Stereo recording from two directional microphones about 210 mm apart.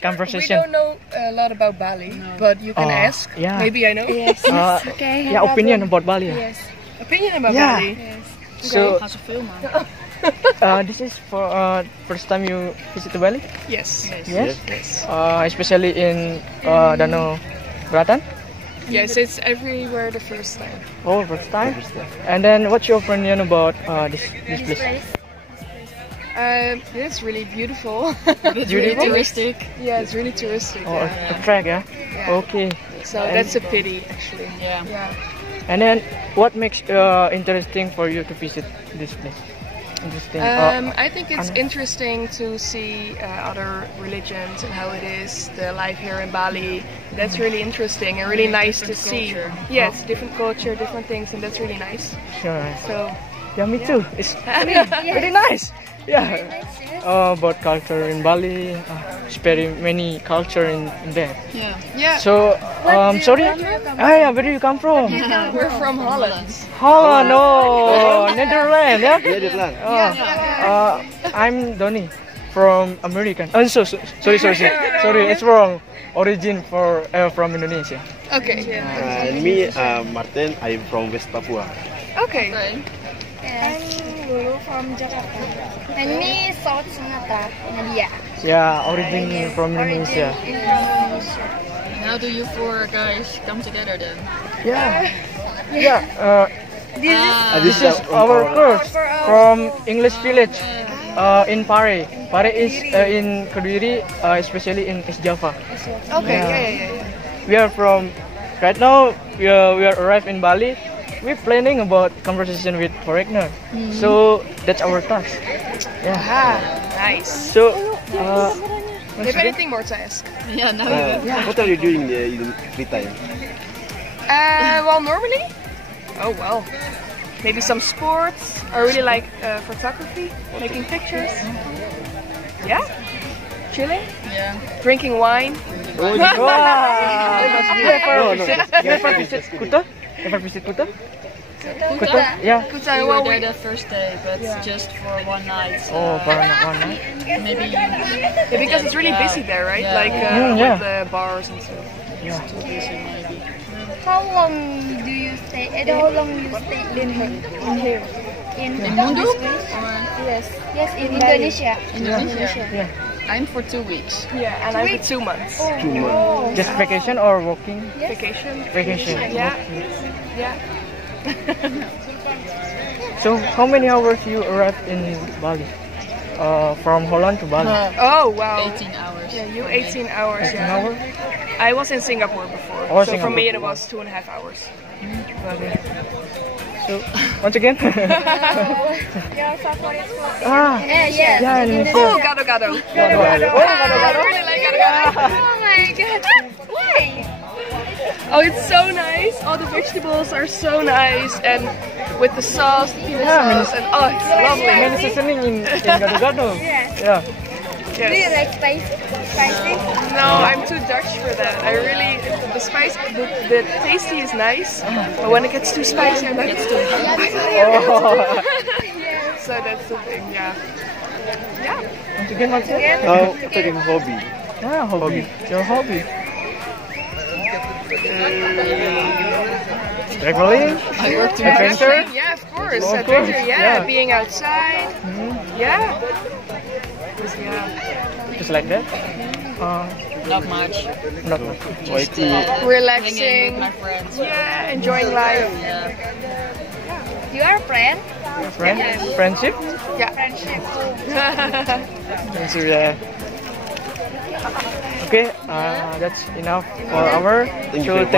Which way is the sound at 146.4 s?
45° left (ahead or behind).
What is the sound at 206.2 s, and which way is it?
Speech, 5° left (ahead or behind).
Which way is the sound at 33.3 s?
15° right (ahead or behind).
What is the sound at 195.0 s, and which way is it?
Speech, 10° left (ahead or behind).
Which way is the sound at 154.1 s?
40° right (ahead or behind).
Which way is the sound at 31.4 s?
5° left (ahead or behind).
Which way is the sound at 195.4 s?
45° right (ahead or behind).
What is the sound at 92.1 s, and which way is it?
Speech, 25° right (ahead or behind).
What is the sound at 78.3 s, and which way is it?
Speech, 20° right (ahead or behind).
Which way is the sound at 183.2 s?
10° right (ahead or behind).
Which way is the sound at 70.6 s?
5° left (ahead or behind).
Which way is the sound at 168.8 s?
10° left (ahead or behind).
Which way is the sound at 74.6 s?
50° right (ahead or behind).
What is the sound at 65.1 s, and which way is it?
Speech, 40° right (ahead or behind).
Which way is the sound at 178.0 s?
10° right (ahead or behind).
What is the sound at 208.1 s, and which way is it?
A woman's voice, 45° right (ahead or behind).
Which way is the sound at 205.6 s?
10° right (ahead or behind).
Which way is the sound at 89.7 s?
40° right (ahead or behind).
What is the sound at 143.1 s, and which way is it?
Speech, 25° right (ahead or behind).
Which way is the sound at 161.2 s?
40° right (ahead or behind).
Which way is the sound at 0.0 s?
5° left (ahead or behind).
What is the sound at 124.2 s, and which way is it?
Speech, 15° right (ahead or behind).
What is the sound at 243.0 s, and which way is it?
Music, 35° right (ahead or behind).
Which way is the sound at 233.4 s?
15° right (ahead or behind).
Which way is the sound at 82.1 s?
10° right (ahead or behind).